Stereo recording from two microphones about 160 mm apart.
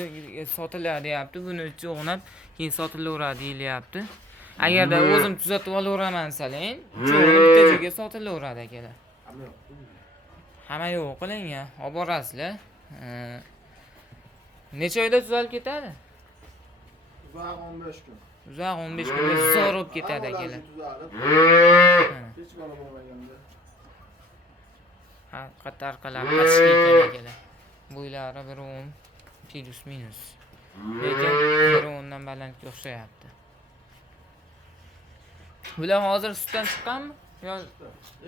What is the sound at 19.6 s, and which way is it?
Speech, centre (ahead or behind).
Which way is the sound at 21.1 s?
20° left (ahead or behind).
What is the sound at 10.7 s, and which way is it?
Speech, 10° left (ahead or behind).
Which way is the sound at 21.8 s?
15° left (ahead or behind).